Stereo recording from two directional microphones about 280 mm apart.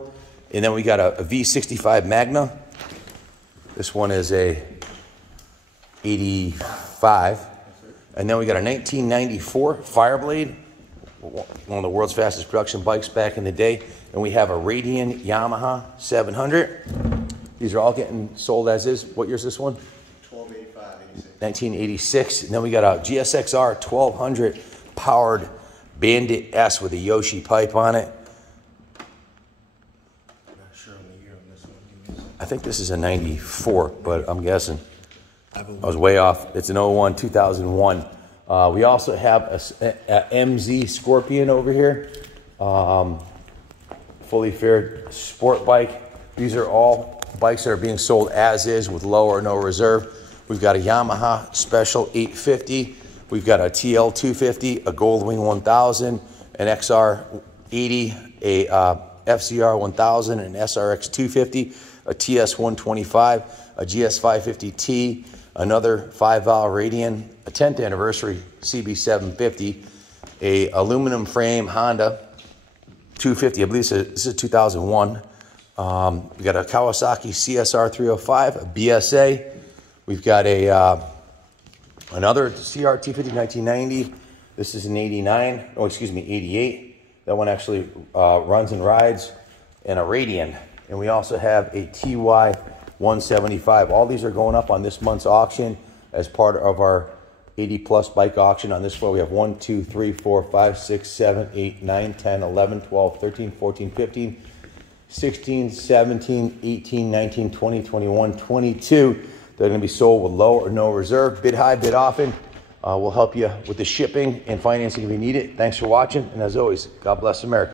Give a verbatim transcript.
And then we got a, a V sixty-five Magna. This one is a eighty-five. And then we got a nineteen ninety-four Fireblade, one of the world's fastest production bikes back in the day. And we have a Radian Yamaha seven hundred. These are all getting sold as is. What year is this one? twelve eighty-five, eighty-six. nineteen eighty-six. And then we got a G S X R twelve hundred powered Bandit S with a Yoshi pipe on it. I'm not sure on the year on this one. I think this is a ninety-four, but I'm guessing. I was way off. It's an oh one, two thousand one. Uh, we also have a, a M Z Scorpion over here. Um, fully fared sport bike. These are all bikes that are being sold as is with low or no reserve. We've got a Yamaha Special eight fifty. We've got a T L two fifty, a Goldwing one thousand, an X R eighty, a uh, F C R one thousand, an S R X two fifty, a T S one twenty-five, a G S five fifty T, another five valve Radian, a tenth anniversary C B seven fifty, a aluminum frame Honda two fifty. I believe this is, this is two thousand one. Um, we got a Kawasaki C S R three oh five, a B S A. We've got a uh, another C R T fifty nineteen ninety. This is an eighty-nine. Oh, excuse me, eighty-eight. That one actually uh, runs and rides, and a Radian. And we also have a T Y one seventy-five. All these are going up on this month's auction as part of our eighty plus bike auction. On this floor, we have one, two, three, four, five, six, seven, eight, nine, ten, eleven, twelve, thirteen, fourteen, fifteen, sixteen, seventeen, eighteen, nineteen, twenty, twenty-one, twenty-two. They're going to be sold with low or no reserve. Bid high, bid often. Uh, we'll help you with the shipping and financing if you need it. Thanks for watching. And as always, God bless America.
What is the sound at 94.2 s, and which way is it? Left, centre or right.
Speech, centre.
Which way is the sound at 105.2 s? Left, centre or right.
Centre.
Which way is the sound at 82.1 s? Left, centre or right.
Centre.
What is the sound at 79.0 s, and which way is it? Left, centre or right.
Speech, centre.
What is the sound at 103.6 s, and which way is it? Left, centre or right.
Speech, centre.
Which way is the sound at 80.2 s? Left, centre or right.
Centre.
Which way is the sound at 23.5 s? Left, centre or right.
Centre.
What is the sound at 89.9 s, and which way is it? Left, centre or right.
Speech, centre.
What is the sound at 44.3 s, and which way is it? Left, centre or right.
Speech, centre.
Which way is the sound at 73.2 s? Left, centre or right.
Centre.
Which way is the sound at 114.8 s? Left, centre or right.
Centre.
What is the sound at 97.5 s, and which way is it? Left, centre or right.
Speech, centre.